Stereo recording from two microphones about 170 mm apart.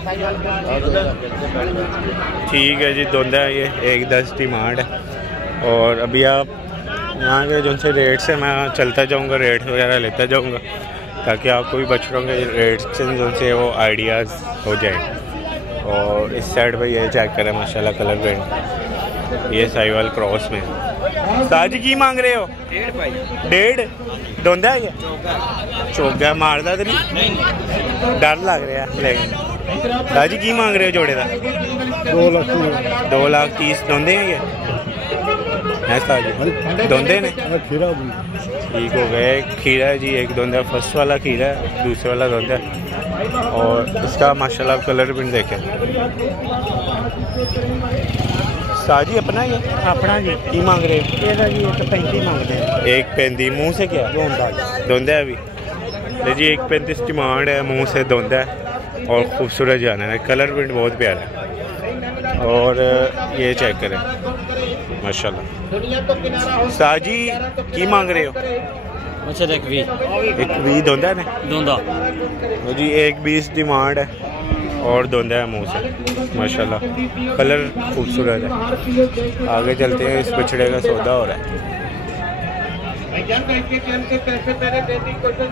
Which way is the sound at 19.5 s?
5° right (ahead or behind).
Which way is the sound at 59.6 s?
10° right (ahead or behind).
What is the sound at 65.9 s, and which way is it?
Speech, 45° right (ahead or behind).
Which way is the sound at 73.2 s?
20° right (ahead or behind).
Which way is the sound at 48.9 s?
25° left (ahead or behind).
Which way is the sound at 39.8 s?
10° left (ahead or behind).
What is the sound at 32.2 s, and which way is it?
A man's voice, 30° left (ahead or behind).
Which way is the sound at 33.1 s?
10° left (ahead or behind).